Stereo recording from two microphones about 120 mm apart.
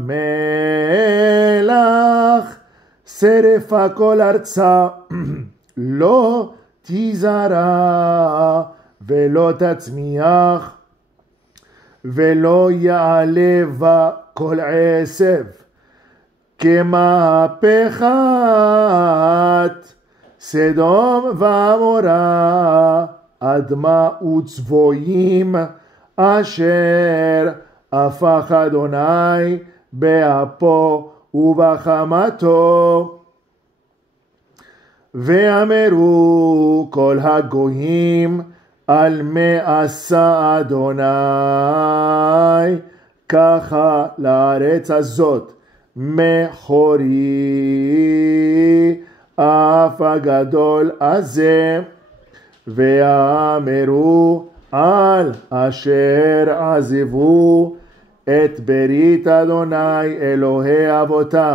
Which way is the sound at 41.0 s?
35° right (ahead or behind).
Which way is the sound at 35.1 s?
35° right (ahead or behind).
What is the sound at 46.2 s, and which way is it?
Mantra, 35° right (ahead or behind).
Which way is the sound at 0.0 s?
35° right (ahead or behind).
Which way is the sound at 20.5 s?
35° right (ahead or behind).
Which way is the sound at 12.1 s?
30° right (ahead or behind).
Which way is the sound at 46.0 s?
25° right (ahead or behind).